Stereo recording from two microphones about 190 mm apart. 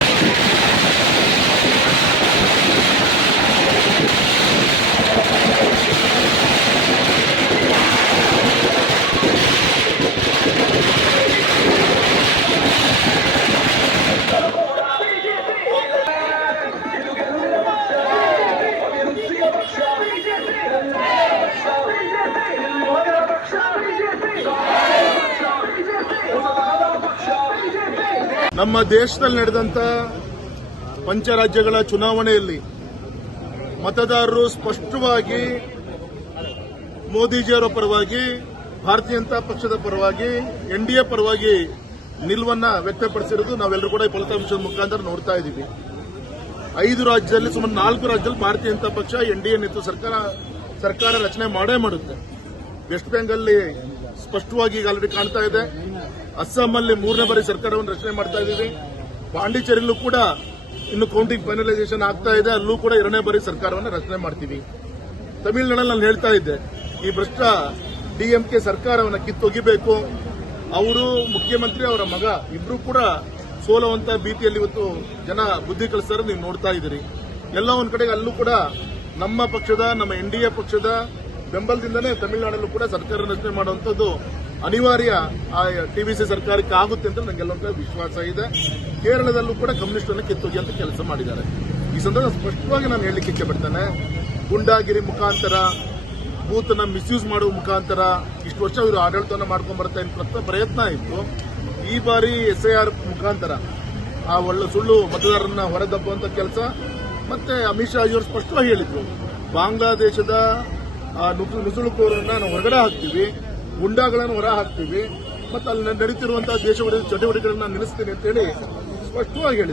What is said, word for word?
ನಮ್ಮ ದೇಶದಲ್ಲಿ ನಡೆದಂತ ಪಂಚರಾಜ್ಯಗಳ ಚುನಾವಣೆಯಲ್ಲಿ ಮತದಾರರು ಸ್ಪಷ್ಟವಾಗಿ ಮೋದಿಜಿಯವರ ಪರವಾಗಿ, ಭಾರತೀಯ ಜನತಾ ಪಕ್ಷದ ಪರವಾಗಿ, ಎನ್ಡಿಎ ಪರವಾಗಿ ನಿಲುವನ್ನ ವ್ಯಕ್ತಪಡಿಸಿರುವುದು ನಾವೆಲ್ಲರೂ ಕೂಡ ಈ ಫಲಿತಾಂಶದ ಮುಖಾಂತರ ನೋಡ್ತಾ ಇದ್ದೀವಿ. ಐದು ರಾಜ್ಯದಲ್ಲಿ ಸುಮಾರು ನಾಲ್ಕು ರಾಜ್ಯದಲ್ಲಿ ಭಾರತೀಯ ಜನತಾ ಪಕ್ಷ ಎನ್ಡಿಎ ನೇತೃತ್ವ ಸರ್ಕಾರ ಸರ್ಕಾರ ರಚನೆ ಮಾಡೇ ಮಾಡುತ್ತೆ. ವೆಸ್ಟ್ ಬೆಂಗಾಲ್ ಸ್ಪಷ್ಟವಾಗಿ ಈಗ ಆಲ್ರೆಡಿ ಕಾಣ್ತಾ ಇದೆ. ಅಸ್ಸಾಂನಲ್ಲಿ ಮೂರನೇ ಬಾರಿ ಸರ್ಕಾರವನ್ನು ರಚನೆ ಮಾಡ್ತಾ ಇದ್ದೀವಿ. ಪಾಂಡಿಚೇರಿಯಲ್ಲೂ ಕೂಡ ಇನ್ನು ಕೌಂಟಿಂಗ್ ಫೈನಲೈಸೇಷನ್ ಆಗ್ತಾ ಇದೆ, ಅಲ್ಲೂ ಕೂಡ ಎರಡನೇ ಬಾರಿ ಸರ್ಕಾರವನ್ನು ರಚನೆ ಮಾಡ್ತೀವಿ. ತಮಿಳುನಾಡಲ್ಲಿ ನಾನು ಹೇಳ್ತಾ ಇದ್ದೆ, ಈ ಭ್ರಷ್ಟ ಡಿಎಂಕೆ ಸರ್ಕಾರವನ್ನು ಕಿತ್ತೊಗಿಬೇಕು. ಅವರು ಮುಖ್ಯಮಂತ್ರಿ, ಅವರ ಮಗ ಇಬ್ರು ಕೂಡ ಸೋಲುವಂತ ಭೀತಿಯಲ್ಲಿ ಇವತ್ತು ಜನ ಬುದ್ಧಿ ಕಲಿಸ್ತಾರೆ, ನೀವು ನೋಡ್ತಾ ಇದ್ದೀರಿ. ಎಲ್ಲ ಒಂದ್ ಕಡೆಗೆ ಅಲ್ಲೂ ಕೂಡ ನಮ್ಮ ಪಕ್ಷದ, ನಮ್ಮ ಎನ್ಡಿಎ ಪಕ್ಷದ ಬೆಂಬಲದಿಂದನೇ ತಮಿಳುನಾಡಲ್ಲೂ ಕೂಡ ಸರ್ಕಾರ ರಚನೆ ಮಾಡುವಂತದ್ದು ಅನಿವಾರ್ಯ ಆ ಟಿವಿಸಿ ಸರ್ಕಾರಕ್ಕೆ ಆಗುತ್ತೆ ಅಂತ ನಂಗೆಲ್ಲೊಂದು ವಿಶ್ವಾಸ ಇದೆ. ಕೇರಳದಲ್ಲೂ ಕೂಡ ಕಮ್ಯುನಿಸ್ಟ್ ಅನ್ನು ಕಿತ್ತೊಗೆಯುವಂತ ಕೆಲಸ ಮಾಡಿದ್ದಾರೆ. ಈ ಸಂದರ್ಭ ಸ್ಪಷ್ಟವಾಗಿ ನಾನು ಹೇಳಲಿಕ್ಕೆ ಇಚ್ಛೆಪಡ್ತೇನೆ, ಗುಂಡಾಗಿರಿ ಮುಖಾಂತರ, ಬೂತ್ ಅನ್ನ ಮಿಸ್ಯೂಸ್ ಮಾಡುವ ಮುಖಾಂತರ ಇಷ್ಟು ವರ್ಷ ಇವರು ಆಡಳಿತವನ್ನು ಮಾಡ್ಕೊಂಡ್ ಬರ್ತಾ ಇದ್ದ ಪ್ರಯತ್ನ ಇತ್ತು. ಈ ಬಾರಿ ಎಸ್ ಐ ಆರ್ ಮುಖಾಂತರ ಆ ಒಳ್ಳೆ ಸುಳ್ಳು ಮತದಾರರನ್ನ ಹೊರದಬ್ಬುವಂತ ಕೆಲಸ. ಮತ್ತೆ ಅಮಿತ್ ಶಾ ಇವರು ಸ್ಪಷ್ಟವಾಗಿ ಹೇಳಿದ್ರು, ಬಾಂಗ್ಲಾದೇಶದ ನುಸುಳುಕೋರನ್ನ ನಾವು ಹೊರಗಡೆ ಹಾಕ್ತೀವಿ, ಗುಂಡಾಗಳನ್ನು ಹೊರ ಹಾಕ್ತೀವಿ, ಮತ್ತೆ ಅಲ್ಲಿ ನಡೀತಿರುವಂತಹ ದೇಶ ವಿರೋಧಿ ಚಟುವಟಿಕೆಗಳನ್ನ ನಿಲ್ಲಿಸ್ತೀನಿ ಅಂತ ಹೇಳಿ ಸ್ಪಷ್ಟವಾಗಿ ಹೇಳಿದ್ರು.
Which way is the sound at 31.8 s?
5° left (ahead or behind).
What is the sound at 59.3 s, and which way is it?
Speech, centre (ahead or behind).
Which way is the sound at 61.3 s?
Centre (ahead or behind).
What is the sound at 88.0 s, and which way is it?
A man's voice, centre (ahead or behind).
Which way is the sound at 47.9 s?
Centre (ahead or behind).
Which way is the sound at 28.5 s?
Centre (ahead or behind).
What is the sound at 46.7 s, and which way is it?
A man's voice, centre (ahead or behind).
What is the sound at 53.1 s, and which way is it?
Speech, centre (ahead or behind).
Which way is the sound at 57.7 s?
Centre (ahead or behind).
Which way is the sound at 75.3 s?
Centre (ahead or behind).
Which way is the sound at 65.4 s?
Centre (ahead or behind).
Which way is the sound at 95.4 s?
Centre (ahead or behind).